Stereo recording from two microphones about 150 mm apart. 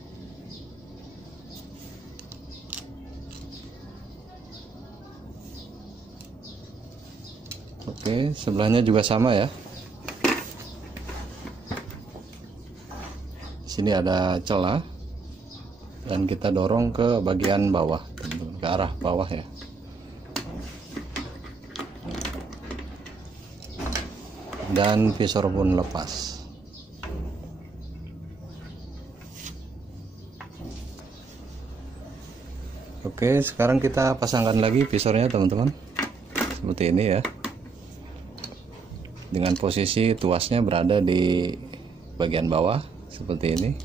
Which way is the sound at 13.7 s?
25° right (ahead or behind).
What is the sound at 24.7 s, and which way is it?
Speech, 30° right (ahead or behind).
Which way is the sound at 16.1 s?
35° right (ahead or behind).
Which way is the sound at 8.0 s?
35° right (ahead or behind).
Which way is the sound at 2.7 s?
10° right (ahead or behind).